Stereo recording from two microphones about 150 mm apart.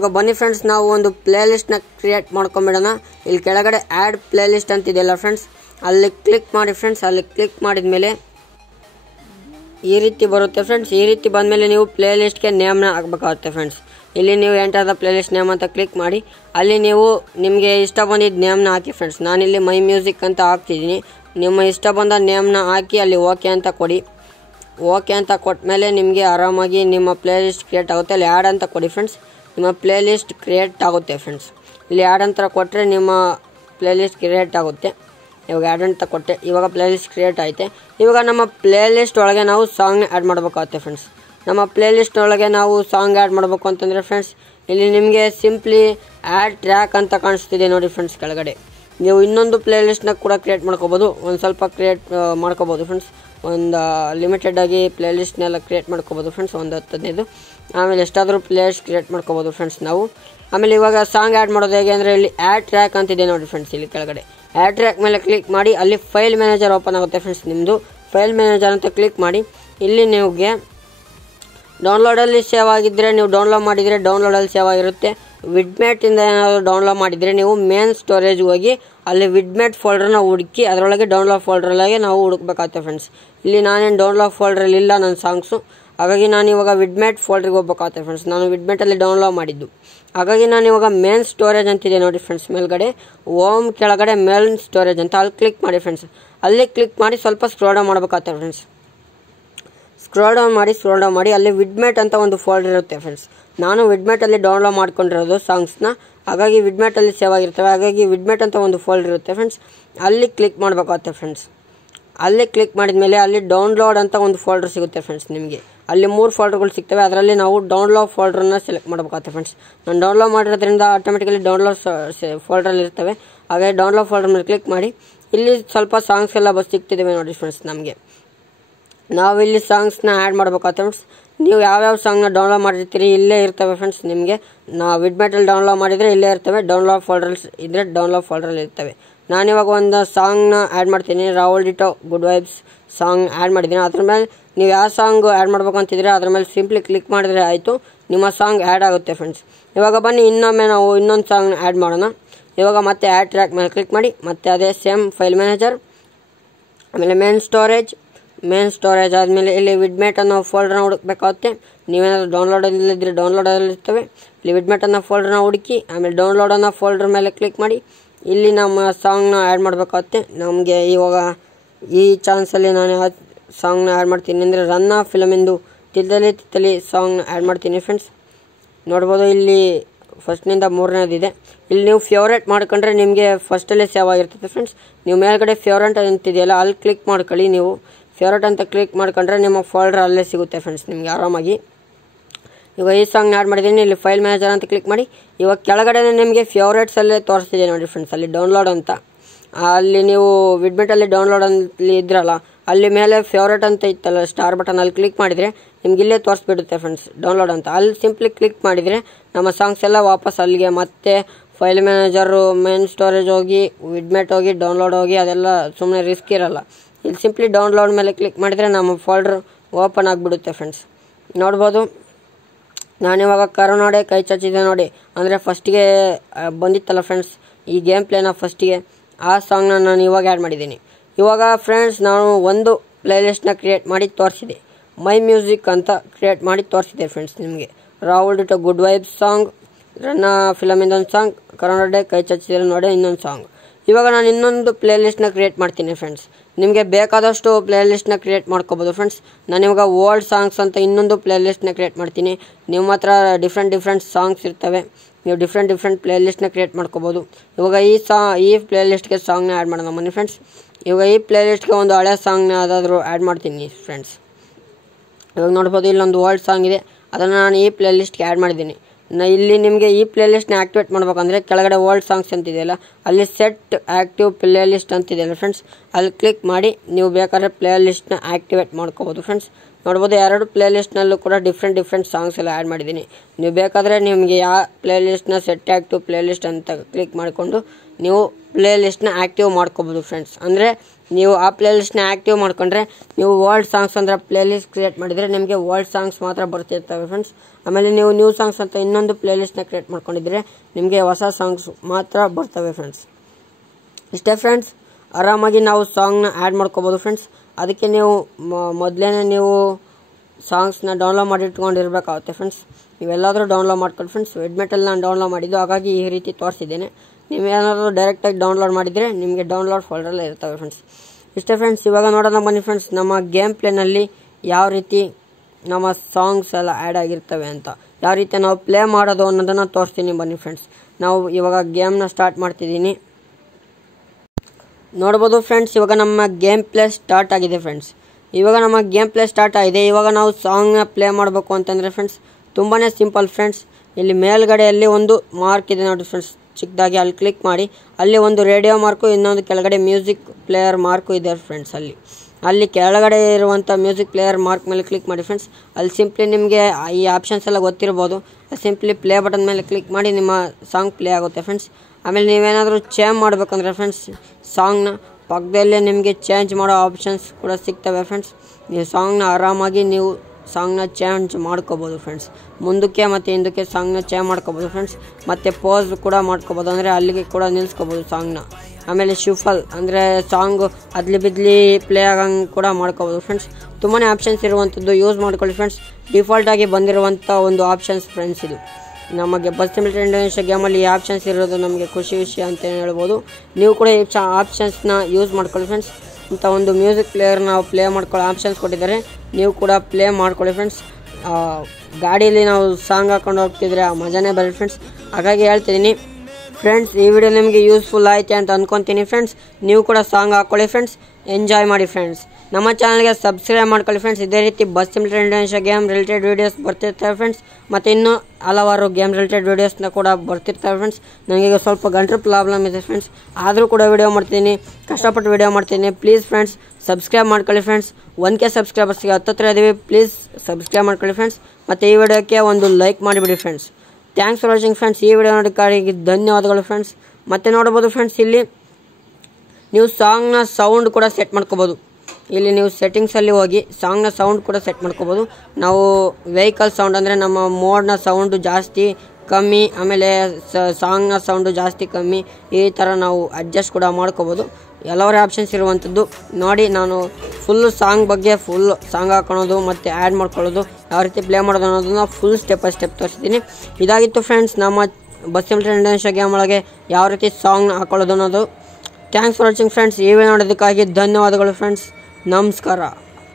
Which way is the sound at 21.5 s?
10° left (ahead or behind).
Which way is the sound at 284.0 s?
5° left (ahead or behind).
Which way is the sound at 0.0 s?
20° left (ahead or behind).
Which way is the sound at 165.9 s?
10° left (ahead or behind).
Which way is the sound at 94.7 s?
5° left (ahead or behind).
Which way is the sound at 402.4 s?
5° left (ahead or behind).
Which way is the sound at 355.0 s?
5° left (ahead or behind).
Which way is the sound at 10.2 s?
15° left (ahead or behind).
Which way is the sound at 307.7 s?
15° left (ahead or behind).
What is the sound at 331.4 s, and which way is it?
Speech, 10° left (ahead or behind).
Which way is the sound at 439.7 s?
10° left (ahead or behind).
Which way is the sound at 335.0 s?
5° left (ahead or behind).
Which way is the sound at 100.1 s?
20° left (ahead or behind).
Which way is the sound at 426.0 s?
10° left (ahead or behind).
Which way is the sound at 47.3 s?
5° left (ahead or behind).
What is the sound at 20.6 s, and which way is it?
Speech, 35° right (ahead or behind).